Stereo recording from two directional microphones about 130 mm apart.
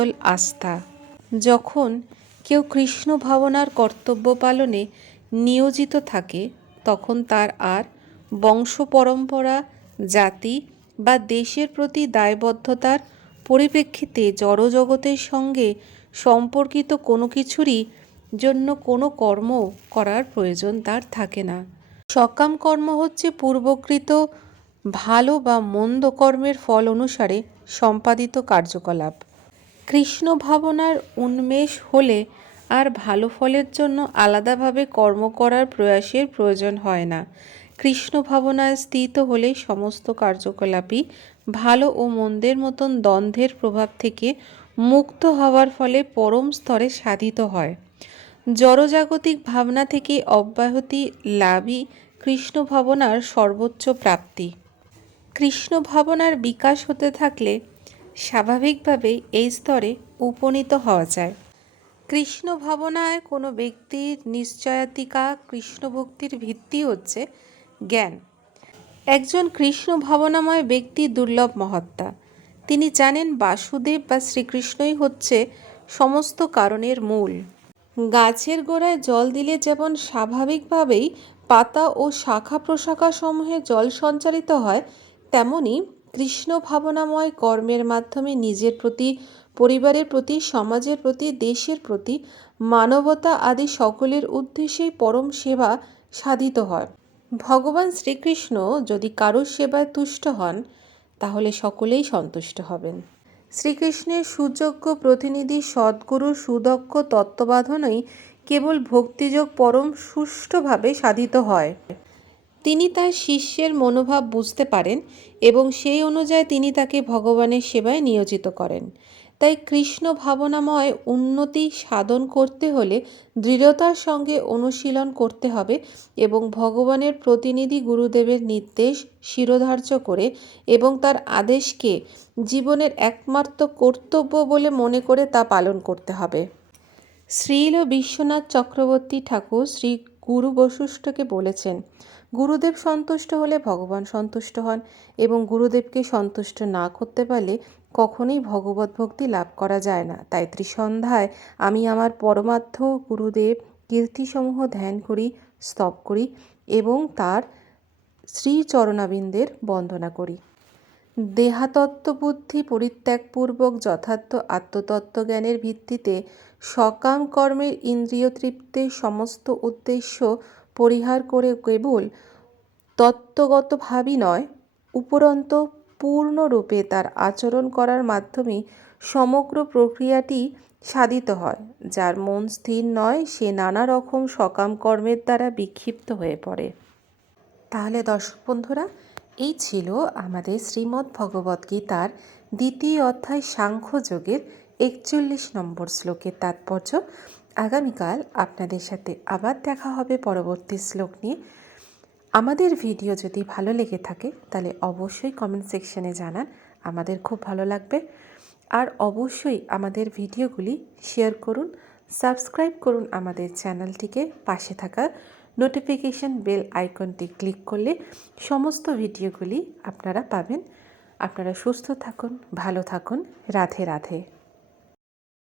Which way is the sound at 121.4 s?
40° right (ahead or behind).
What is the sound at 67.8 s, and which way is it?
A woman's voice, 30° right (ahead or behind).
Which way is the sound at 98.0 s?
50° right (ahead or behind).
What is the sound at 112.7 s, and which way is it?
A woman's voice, 40° right (ahead or behind).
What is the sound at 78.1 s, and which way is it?
A woman's voice, 45° right (ahead or behind).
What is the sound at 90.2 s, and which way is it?
Speech, 30° right (ahead or behind).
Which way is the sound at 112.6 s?
40° right (ahead or behind).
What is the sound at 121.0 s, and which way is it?
Speech, 25° right (ahead or behind).